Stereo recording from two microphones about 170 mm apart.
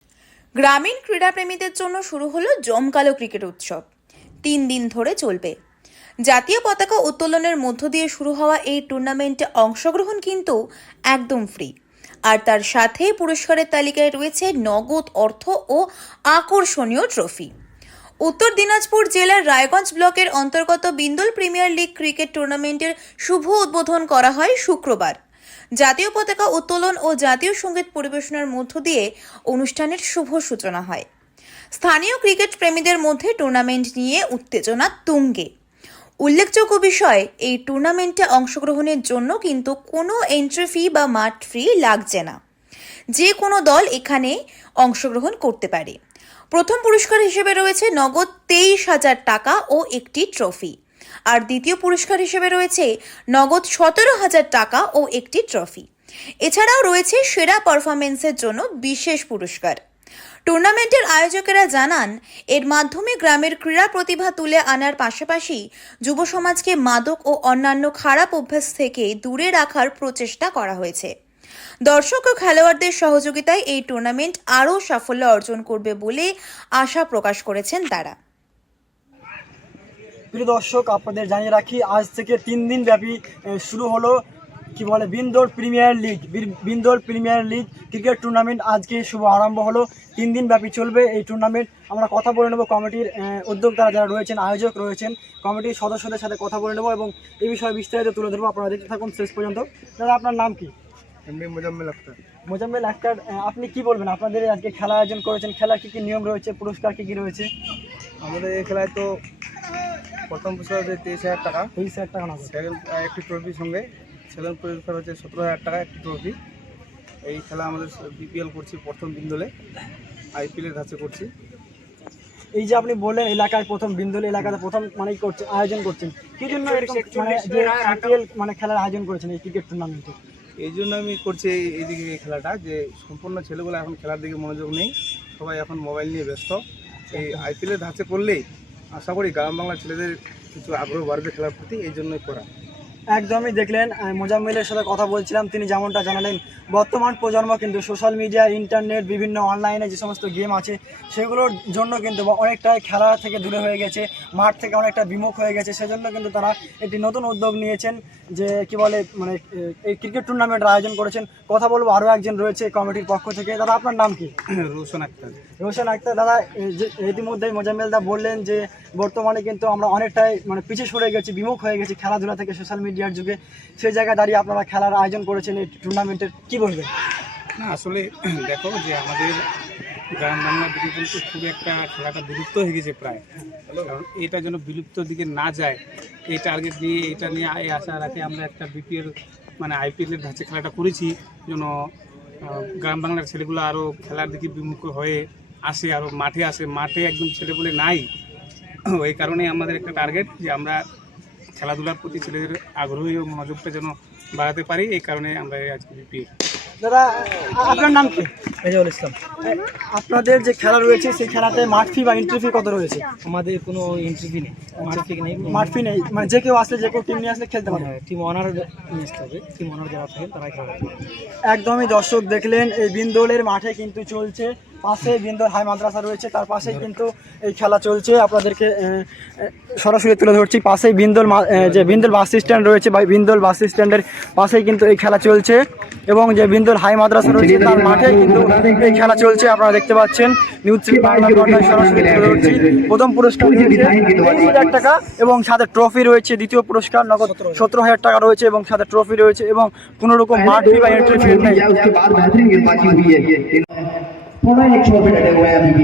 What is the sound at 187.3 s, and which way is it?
A man's voice, 25° right (ahead or behind).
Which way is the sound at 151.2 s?
55° right (ahead or behind).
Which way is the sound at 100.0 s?
Centre (ahead or behind).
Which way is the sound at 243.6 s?
55° left (ahead or behind).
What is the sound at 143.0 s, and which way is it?
A man's voice, centre (ahead or behind).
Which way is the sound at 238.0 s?
70° left (ahead or behind).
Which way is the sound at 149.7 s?
35° right (ahead or behind).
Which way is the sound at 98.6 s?
5° right (ahead or behind).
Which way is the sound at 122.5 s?
Centre (ahead or behind).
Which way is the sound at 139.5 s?
5° right (ahead or behind).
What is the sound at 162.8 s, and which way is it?
Speech, 5° right (ahead or behind).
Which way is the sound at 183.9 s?
20° right (ahead or behind).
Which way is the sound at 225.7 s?
15° left (ahead or behind).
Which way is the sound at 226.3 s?
Centre (ahead or behind).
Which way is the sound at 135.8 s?
15° right (ahead or behind).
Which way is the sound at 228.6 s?
50° left (ahead or behind).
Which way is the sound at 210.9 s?
25° right (ahead or behind).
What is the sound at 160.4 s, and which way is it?
A man's voice, 25° right (ahead or behind).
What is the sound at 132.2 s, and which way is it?
Speech, 15° right (ahead or behind).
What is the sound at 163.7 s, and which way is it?
Speech, 15° right (ahead or behind).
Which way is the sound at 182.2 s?
45° right (ahead or behind).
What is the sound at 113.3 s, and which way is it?
A man's voice, 20° right (ahead or behind).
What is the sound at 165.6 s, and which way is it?
Speech, 20° right (ahead or behind).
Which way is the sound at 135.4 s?
25° right (ahead or behind).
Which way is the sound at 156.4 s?
55° right (ahead or behind).